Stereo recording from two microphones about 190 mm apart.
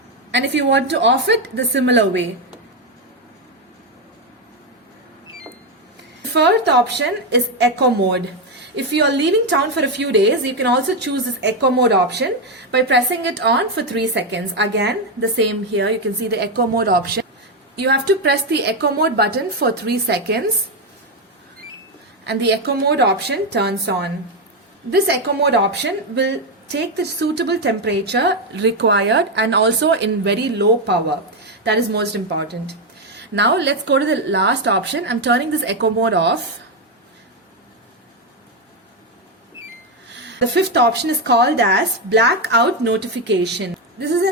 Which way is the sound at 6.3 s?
60° right (ahead or behind).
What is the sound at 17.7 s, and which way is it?
A woman's voice, 65° right (ahead or behind).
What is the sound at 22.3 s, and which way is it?
Speech, 60° right (ahead or behind).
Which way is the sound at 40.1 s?
65° right (ahead or behind).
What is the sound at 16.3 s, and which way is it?
Speech, 55° right (ahead or behind).